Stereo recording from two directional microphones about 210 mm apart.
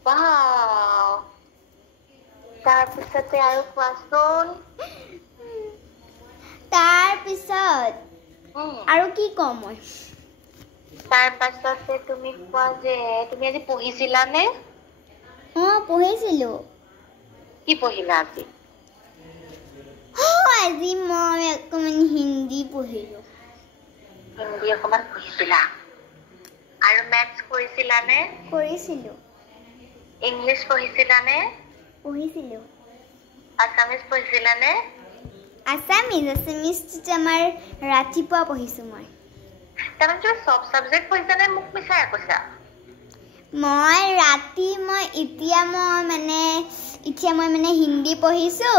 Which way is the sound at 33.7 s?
25° left (ahead or behind).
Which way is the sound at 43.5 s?
5° right (ahead or behind).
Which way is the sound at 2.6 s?
40° left (ahead or behind).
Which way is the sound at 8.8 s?
5° right (ahead or behind).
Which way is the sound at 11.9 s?
20° left (ahead or behind).